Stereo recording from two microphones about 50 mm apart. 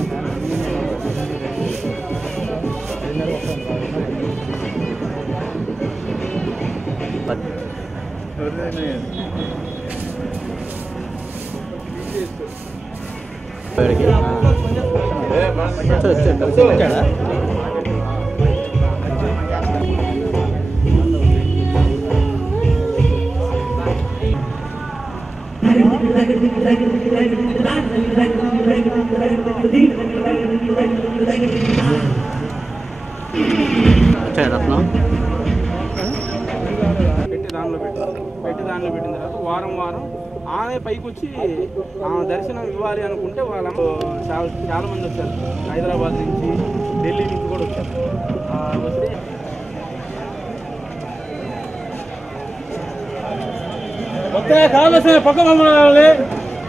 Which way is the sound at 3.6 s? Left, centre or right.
Centre.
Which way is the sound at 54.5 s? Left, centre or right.
Centre.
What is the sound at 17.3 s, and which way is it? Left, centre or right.
Music, centre.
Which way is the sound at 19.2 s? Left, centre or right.
Left.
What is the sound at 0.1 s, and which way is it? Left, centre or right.
Music, centre.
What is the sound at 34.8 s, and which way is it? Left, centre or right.
Speech, centre.